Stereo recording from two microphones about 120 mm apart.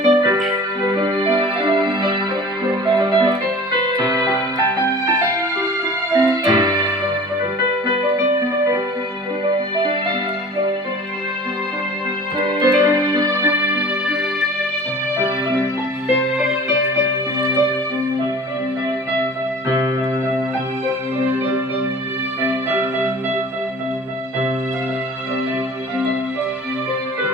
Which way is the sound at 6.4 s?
35° right (ahead or behind).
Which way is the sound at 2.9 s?
35° right (ahead or behind).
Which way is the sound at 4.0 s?
30° right (ahead or behind).